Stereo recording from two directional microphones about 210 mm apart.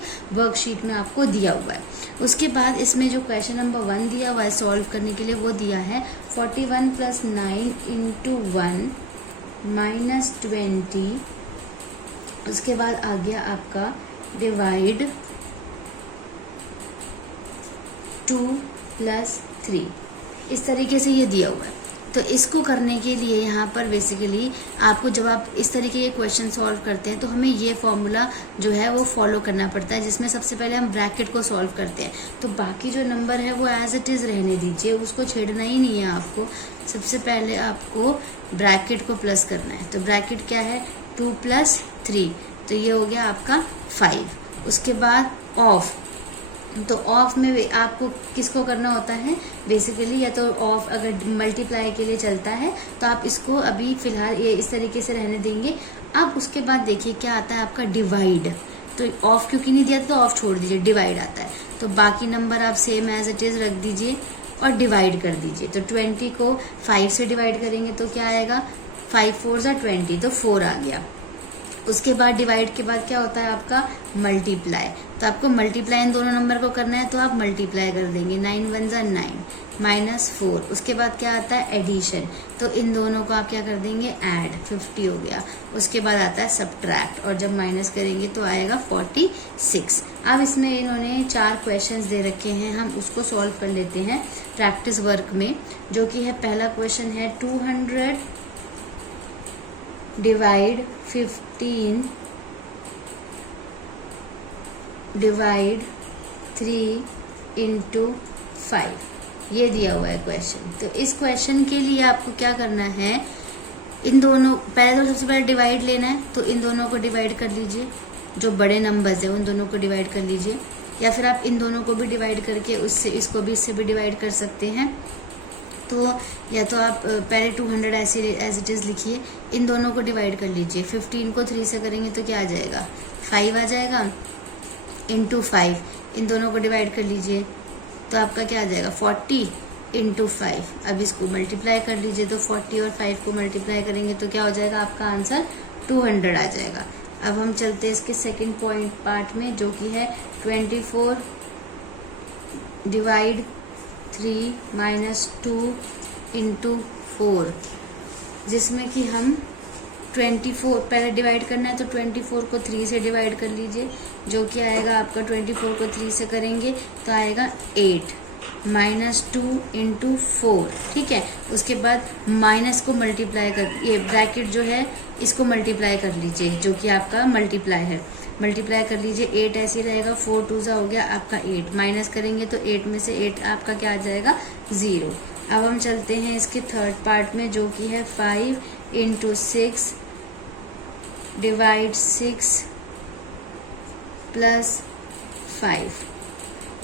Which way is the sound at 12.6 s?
45° left (ahead or behind).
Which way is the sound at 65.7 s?
50° left (ahead or behind).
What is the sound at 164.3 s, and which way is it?
A woman's voice, 50° left (ahead or behind).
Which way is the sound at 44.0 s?
55° left (ahead or behind).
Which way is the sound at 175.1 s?
50° left (ahead or behind).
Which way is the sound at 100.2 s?
50° left (ahead or behind).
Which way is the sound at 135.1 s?
55° left (ahead or behind).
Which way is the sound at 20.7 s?
50° left (ahead or behind).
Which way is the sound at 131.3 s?
50° left (ahead or behind).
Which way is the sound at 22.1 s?
50° left (ahead or behind).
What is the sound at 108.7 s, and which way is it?
A woman's voice, 45° left (ahead or behind).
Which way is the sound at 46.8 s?
45° left (ahead or behind).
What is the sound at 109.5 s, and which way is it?
A woman's voice, 50° left (ahead or behind).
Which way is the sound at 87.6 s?
50° left (ahead or behind).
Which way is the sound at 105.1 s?
50° left (ahead or behind).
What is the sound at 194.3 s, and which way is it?
A woman's voice, 50° left (ahead or behind).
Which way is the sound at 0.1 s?
45° left (ahead or behind).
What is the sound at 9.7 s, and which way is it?
Speech, 45° left (ahead or behind).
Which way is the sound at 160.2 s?
55° left (ahead or behind).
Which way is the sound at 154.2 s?
45° left (ahead or behind).